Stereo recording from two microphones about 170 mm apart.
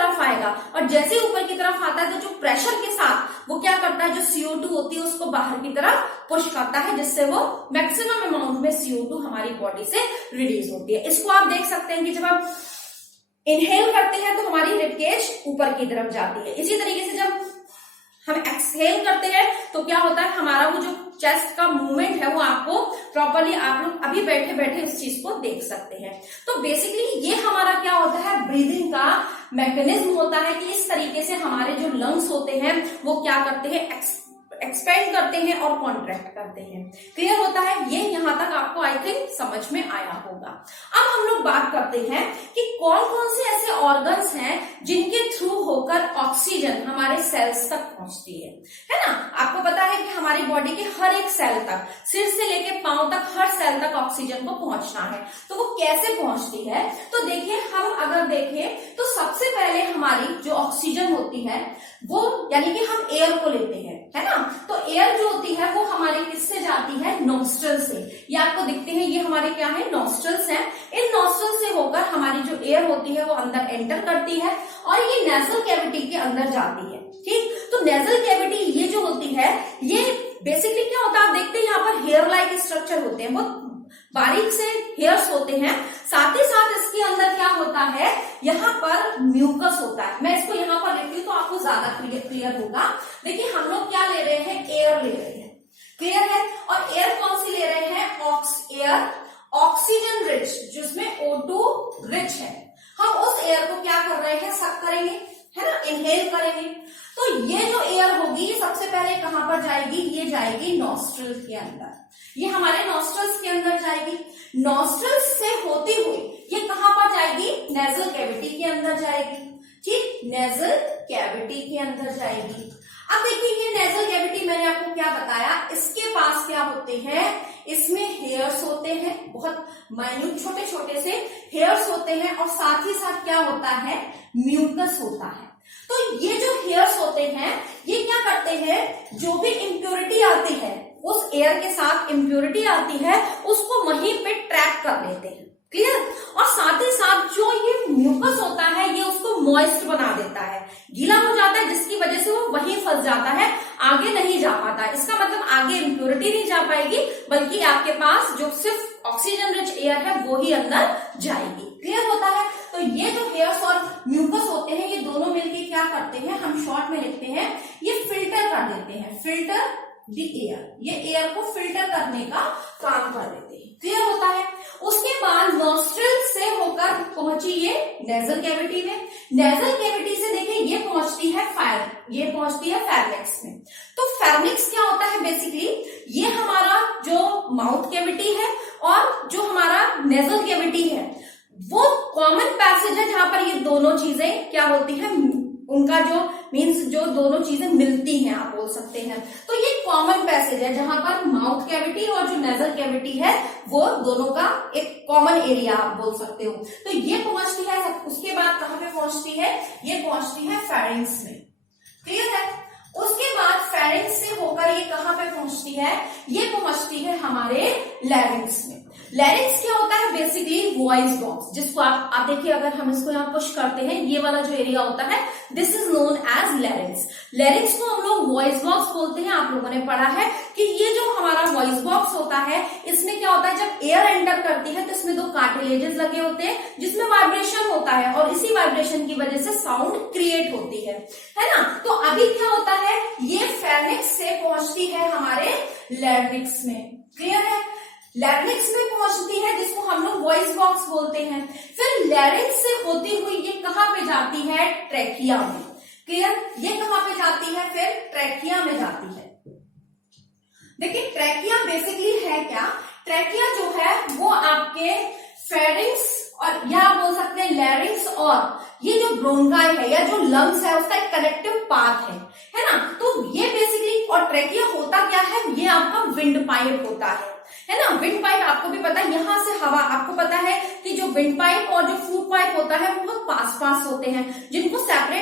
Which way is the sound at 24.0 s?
Centre (ahead or behind).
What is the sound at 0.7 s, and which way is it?
A woman's voice, centre (ahead or behind).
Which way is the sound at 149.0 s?
Centre (ahead or behind).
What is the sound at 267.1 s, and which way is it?
A woman's voice, centre (ahead or behind).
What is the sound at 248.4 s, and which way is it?
A woman's voice, 20° right (ahead or behind).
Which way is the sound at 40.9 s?
Centre (ahead or behind).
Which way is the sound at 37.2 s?
Centre (ahead or behind).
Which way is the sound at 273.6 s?
Centre (ahead or behind).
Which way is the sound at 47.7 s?
5° right (ahead or behind).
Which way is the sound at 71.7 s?
Centre (ahead or behind).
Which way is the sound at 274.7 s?
15° right (ahead or behind).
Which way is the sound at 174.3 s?
Centre (ahead or behind).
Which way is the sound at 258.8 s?
Centre (ahead or behind).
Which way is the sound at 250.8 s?
Centre (ahead or behind).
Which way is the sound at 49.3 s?
Centre (ahead or behind).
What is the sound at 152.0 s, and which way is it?
A woman's voice, centre (ahead or behind).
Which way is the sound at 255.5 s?
Centre (ahead or behind).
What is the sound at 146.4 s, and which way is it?
A woman's voice, centre (ahead or behind).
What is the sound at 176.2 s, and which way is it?
A woman's voice, centre (ahead or behind).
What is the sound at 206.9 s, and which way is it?
A woman's voice, centre (ahead or behind).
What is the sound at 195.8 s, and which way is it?
A woman's voice, centre (ahead or behind).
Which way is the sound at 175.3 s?
Centre (ahead or behind).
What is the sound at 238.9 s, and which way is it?
A woman's voice, centre (ahead or behind).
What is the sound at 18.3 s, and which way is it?
A woman's voice, centre (ahead or behind).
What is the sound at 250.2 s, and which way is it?
A woman's voice, 20° right (ahead or behind).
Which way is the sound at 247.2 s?
Centre (ahead or behind).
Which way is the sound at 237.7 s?
Centre (ahead or behind).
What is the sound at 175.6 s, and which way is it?
Speech, 20° left (ahead or behind).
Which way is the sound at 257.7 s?
20° right (ahead or behind).